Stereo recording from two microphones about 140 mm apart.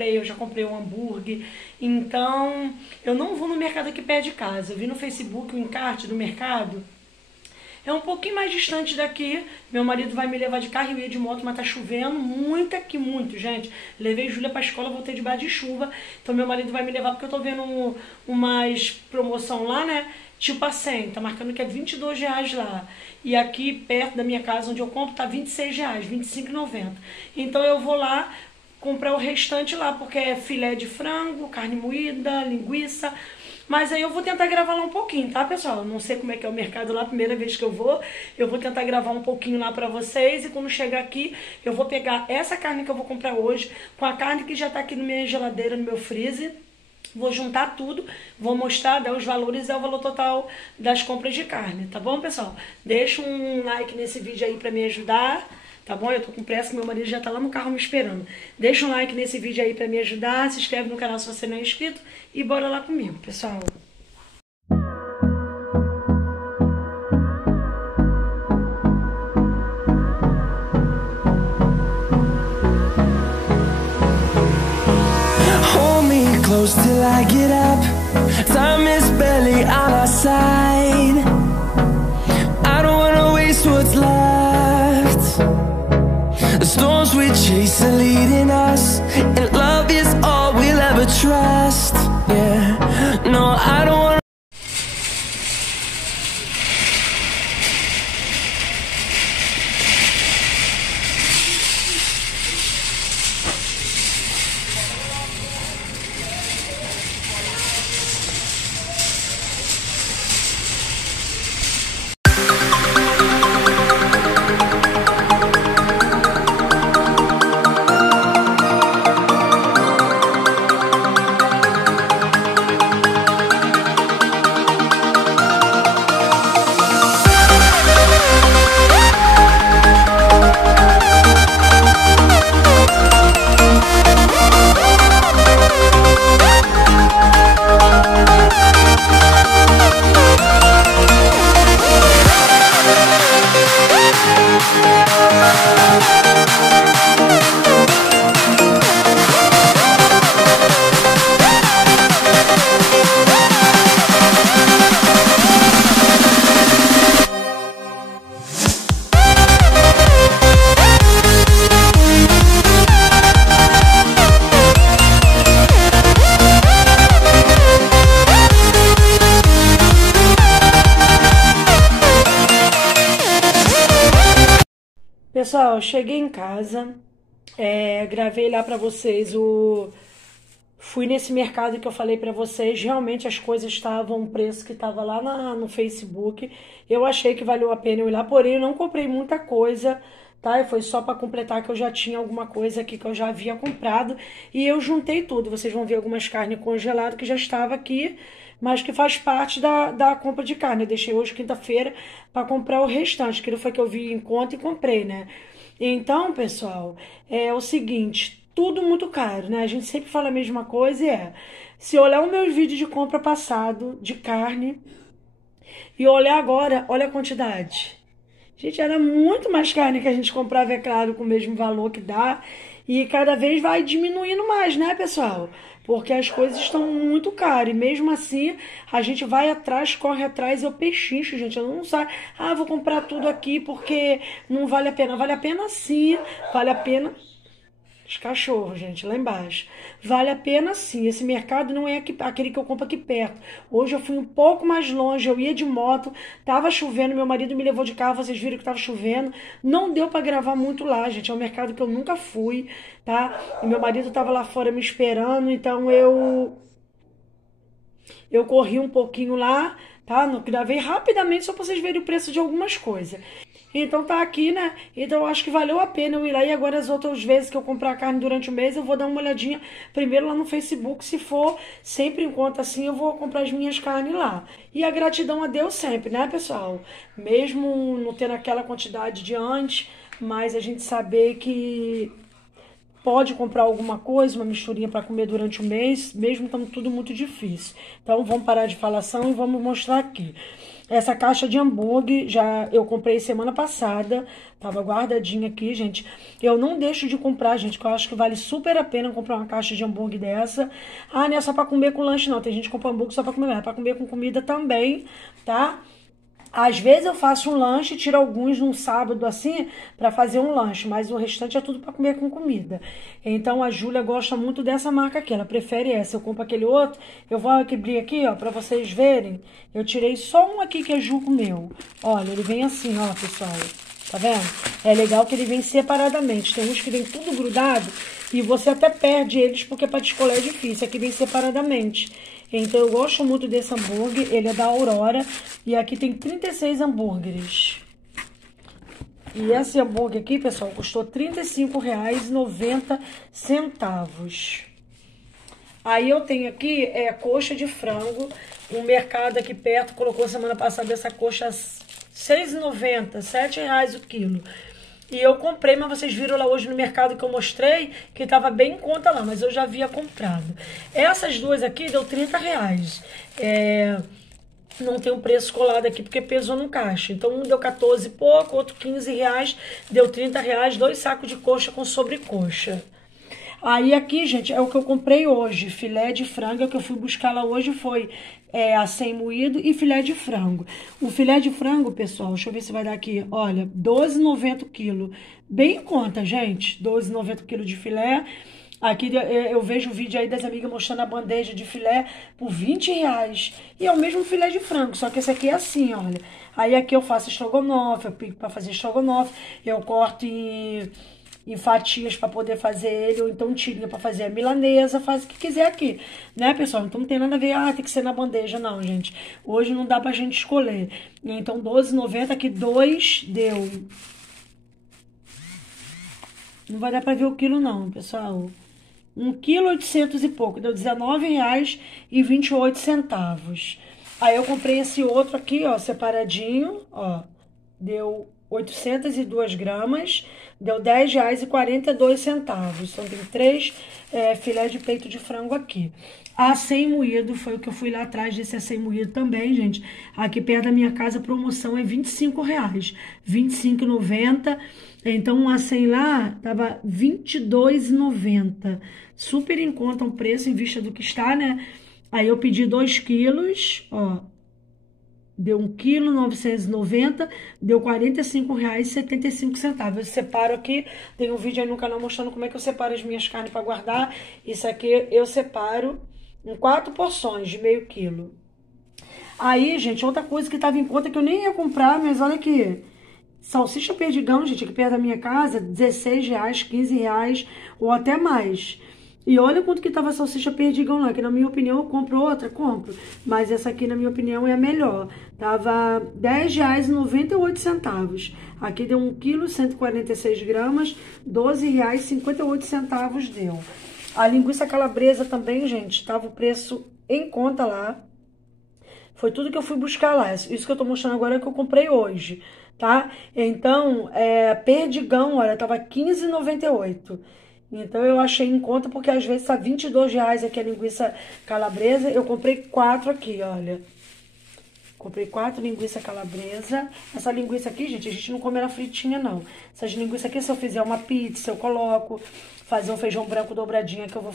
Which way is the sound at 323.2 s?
5° right (ahead or behind).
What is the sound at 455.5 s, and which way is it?
A woman's voice, 10° right (ahead or behind).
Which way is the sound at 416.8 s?
10° right (ahead or behind).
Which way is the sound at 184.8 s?
15° right (ahead or behind).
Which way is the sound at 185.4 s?
Centre (ahead or behind).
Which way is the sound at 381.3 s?
5° right (ahead or behind).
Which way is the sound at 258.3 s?
Centre (ahead or behind).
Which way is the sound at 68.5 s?
Centre (ahead or behind).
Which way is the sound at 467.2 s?
10° right (ahead or behind).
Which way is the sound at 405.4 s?
5° right (ahead or behind).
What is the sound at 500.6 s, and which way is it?
A woman's voice, 5° right (ahead or behind).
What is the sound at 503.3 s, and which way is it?
Speech, 5° right (ahead or behind).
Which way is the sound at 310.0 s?
5° right (ahead or behind).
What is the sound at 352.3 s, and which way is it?
Speech, centre (ahead or behind).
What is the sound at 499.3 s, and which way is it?
Speech, 15° right (ahead or behind).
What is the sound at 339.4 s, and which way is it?
Speech, centre (ahead or behind).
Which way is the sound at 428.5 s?
5° right (ahead or behind).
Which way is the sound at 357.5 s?
Centre (ahead or behind).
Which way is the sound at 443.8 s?
5° right (ahead or behind).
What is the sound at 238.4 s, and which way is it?
Speech, 5° right (ahead or behind).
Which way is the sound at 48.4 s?
10° right (ahead or behind).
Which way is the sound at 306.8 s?
5° right (ahead or behind).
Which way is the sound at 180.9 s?
5° right (ahead or behind).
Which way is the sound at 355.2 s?
5° right (ahead or behind).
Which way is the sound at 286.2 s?
5° right (ahead or behind).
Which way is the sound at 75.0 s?
5° right (ahead or behind).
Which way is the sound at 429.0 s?
5° right (ahead or behind).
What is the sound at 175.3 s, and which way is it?
Speech, 5° right (ahead or behind).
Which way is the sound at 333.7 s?
10° right (ahead or behind).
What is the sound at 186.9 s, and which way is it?
Speech, 5° right (ahead or behind).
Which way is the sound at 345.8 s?
Centre (ahead or behind).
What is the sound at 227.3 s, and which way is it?
Speech, centre (ahead or behind).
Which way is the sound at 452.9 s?
10° right (ahead or behind).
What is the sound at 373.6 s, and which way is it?
Speech, 5° right (ahead or behind).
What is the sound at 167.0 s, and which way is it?
Music, centre (ahead or behind).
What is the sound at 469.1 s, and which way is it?
A woman's voice, 10° right (ahead or behind).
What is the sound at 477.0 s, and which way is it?
Speech, 10° right (ahead or behind).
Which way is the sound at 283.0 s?
5° right (ahead or behind).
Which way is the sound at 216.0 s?
5° right (ahead or behind).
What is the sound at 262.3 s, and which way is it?
Speech, 5° right (ahead or behind).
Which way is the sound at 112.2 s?
Centre (ahead or behind).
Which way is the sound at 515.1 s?
10° right (ahead or behind).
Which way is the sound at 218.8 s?
10° right (ahead or behind).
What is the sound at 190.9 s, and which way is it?
A woman's voice, 5° right (ahead or behind).